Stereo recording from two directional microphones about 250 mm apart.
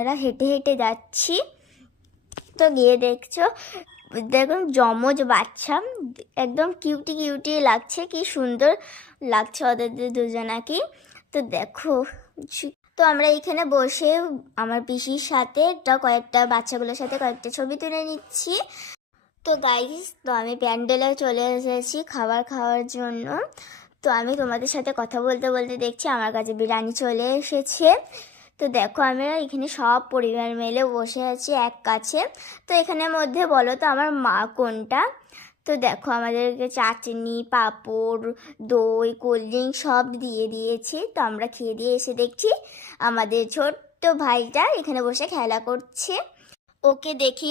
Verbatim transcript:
আমরা হেঁটে হেঁটে যাচ্ছি, তো গিয়ে দেখছো দেখুন যমজ বাচ্চা, একদম কিউটি কিউটি লাগছে, কি সুন্দর লাগছে ওদের দুজনাকে। তো দেখো, তো আমরা এখানে বসে আমার পিসির সাথে একটা কয়েকটা বাচ্চাগুলোর সাথে কয়েকটা ছবি তুলে নিচ্ছি। তো গাইস, তো আমি প্যান্ডেলে চলে এসেছি খাবার খাওয়ার জন্য। তো আমি তোমাদের সাথে কথা বলতে বলতে দেখছি আমার কাছে বিরিয়ানি চলে এসেছে। তো দেখো আমরা এখানে সব পরিবার মিলে বসে আছি এক কাছে। তো এখানের মধ্যে বলো তো আমার মা কোনটা? তো দেখো আমাদেরকে চাটনি, পাঁপড়, দই, কোল্ড ড্রিঙ্ক সব দিয়ে দিয়েছে। তো আমরা খেয়ে দিয়ে এসে দেখছি আমাদের ছোট্ট ভাইটা এখানে বসে খেলা করছে। ওকে দেখি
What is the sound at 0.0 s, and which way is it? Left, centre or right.
Speech, centre.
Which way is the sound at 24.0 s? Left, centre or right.
Centre.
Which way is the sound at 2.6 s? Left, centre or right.
Centre.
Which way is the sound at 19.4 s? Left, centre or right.
Left.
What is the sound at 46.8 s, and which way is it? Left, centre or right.
A child's voice, left.